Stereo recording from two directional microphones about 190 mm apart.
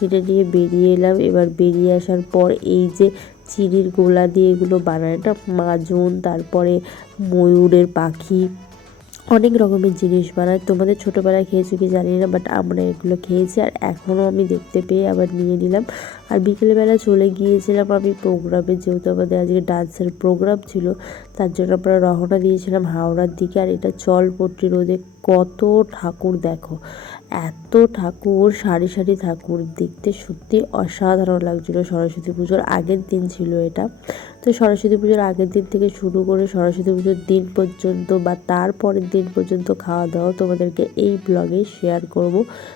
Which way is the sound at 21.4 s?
25° left (ahead or behind).